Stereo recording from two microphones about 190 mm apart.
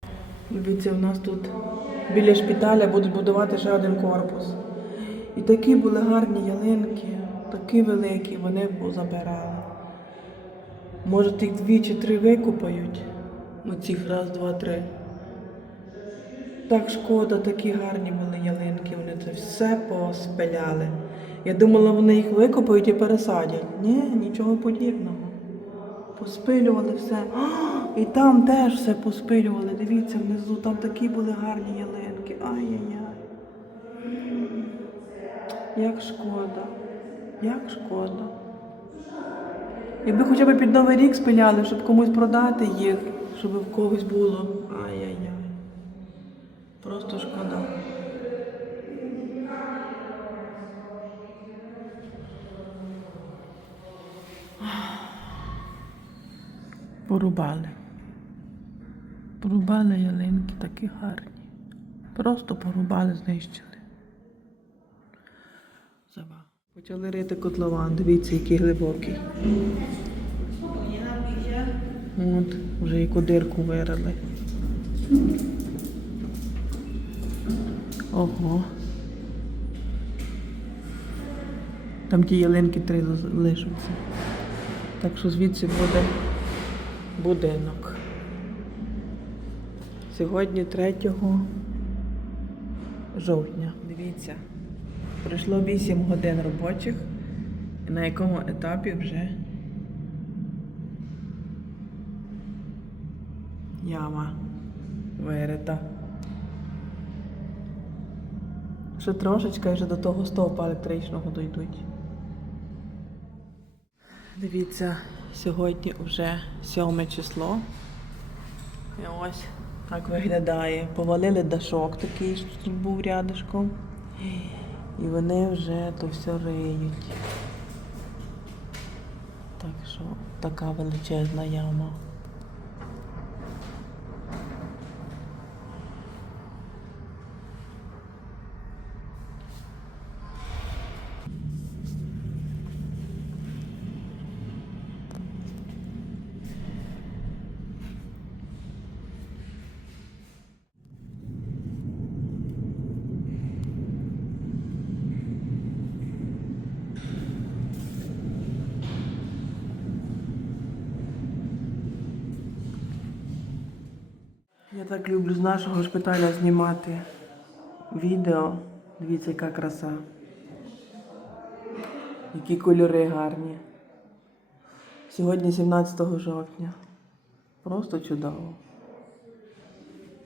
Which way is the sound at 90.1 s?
5° right (ahead or behind).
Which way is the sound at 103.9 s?
5° right (ahead or behind).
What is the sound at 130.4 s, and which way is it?
Speech, centre (ahead or behind).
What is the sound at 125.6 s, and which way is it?
Speech, 30° left (ahead or behind).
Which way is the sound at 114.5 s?
15° right (ahead or behind).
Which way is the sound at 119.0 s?
Centre (ahead or behind).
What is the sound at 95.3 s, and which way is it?
A man's voice, 10° right (ahead or behind).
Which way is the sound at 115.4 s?
35° right (ahead or behind).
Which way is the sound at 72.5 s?
5° left (ahead or behind).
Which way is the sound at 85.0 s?
10° right (ahead or behind).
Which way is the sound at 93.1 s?
15° right (ahead or behind).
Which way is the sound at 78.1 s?
25° left (ahead or behind).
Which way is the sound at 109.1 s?
5° right (ahead or behind).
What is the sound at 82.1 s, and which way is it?
A woman's voice, 10° right (ahead or behind).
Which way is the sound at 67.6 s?
Centre (ahead or behind).